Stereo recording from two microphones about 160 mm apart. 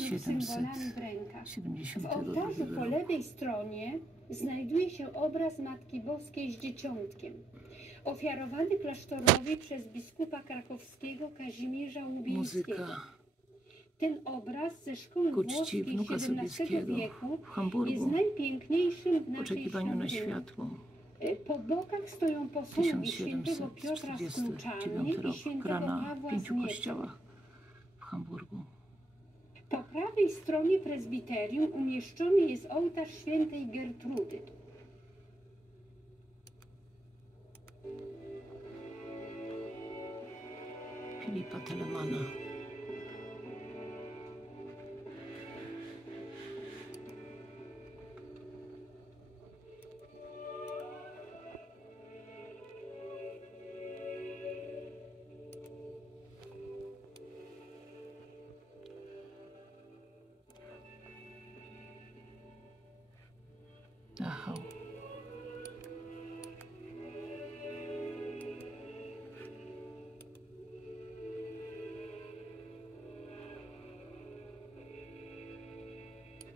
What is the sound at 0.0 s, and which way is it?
Speech, 5° right (ahead or behind).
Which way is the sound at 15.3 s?
5° right (ahead or behind).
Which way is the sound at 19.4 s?
Centre (ahead or behind).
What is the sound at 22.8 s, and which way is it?
Speech, centre (ahead or behind).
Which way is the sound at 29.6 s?
55° left (ahead or behind).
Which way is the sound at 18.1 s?
55° left (ahead or behind).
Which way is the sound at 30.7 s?
55° left (ahead or behind).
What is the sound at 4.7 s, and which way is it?
A woman's voice, 45° left (ahead or behind).